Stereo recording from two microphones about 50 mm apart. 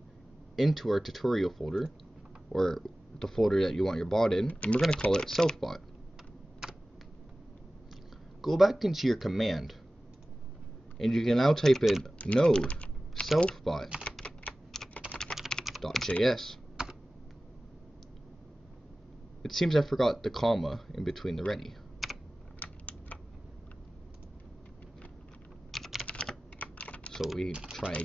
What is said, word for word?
into our tutorial folder, or the folder that you want your bot in, and we're going to call it self-bot. Go back into your command, and you can now type in node self-bot.js. It seems I forgot the comma in between the ready. So we try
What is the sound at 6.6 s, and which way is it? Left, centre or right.
Computer keyboard, centre.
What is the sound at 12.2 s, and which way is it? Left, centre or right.
Speech, left.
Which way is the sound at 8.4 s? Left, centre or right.
Centre.